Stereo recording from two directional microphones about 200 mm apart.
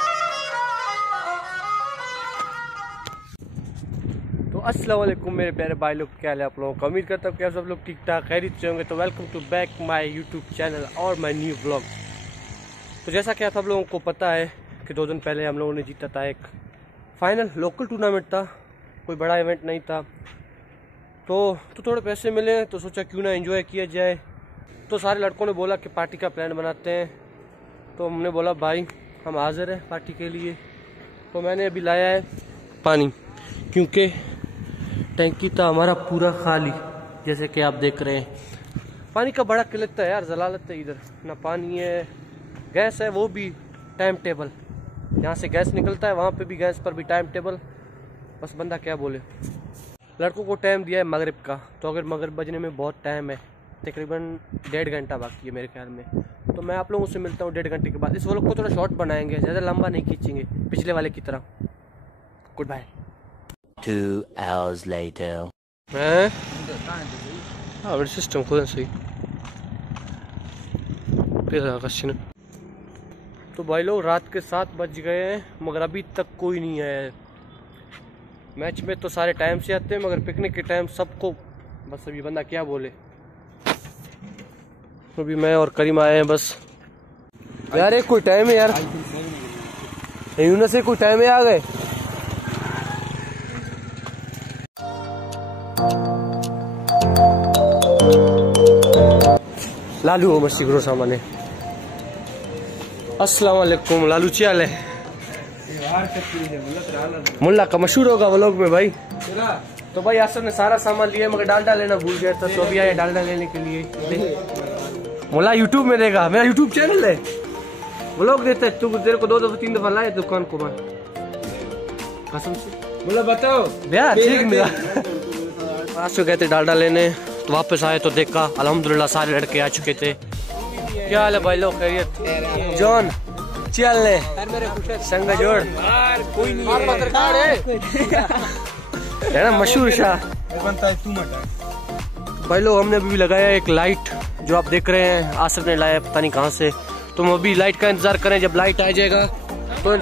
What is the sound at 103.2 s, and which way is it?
Speech, 20° left (ahead or behind).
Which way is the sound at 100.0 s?
15° left (ahead or behind).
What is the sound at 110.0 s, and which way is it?
A man's voice, 10° left (ahead or behind).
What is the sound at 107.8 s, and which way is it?
A man's voice, 20° right (ahead or behind).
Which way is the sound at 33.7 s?
35° left (ahead or behind).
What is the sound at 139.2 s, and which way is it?
Speech, 5° left (ahead or behind).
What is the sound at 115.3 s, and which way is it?
A man's voice, 10° right (ahead or behind).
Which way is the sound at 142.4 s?
15° left (ahead or behind).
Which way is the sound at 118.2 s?
10° left (ahead or behind).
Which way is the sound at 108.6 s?
5° left (ahead or behind).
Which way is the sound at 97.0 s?
Centre (ahead or behind).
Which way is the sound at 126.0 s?
5° left (ahead or behind).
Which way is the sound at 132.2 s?
40° left (ahead or behind).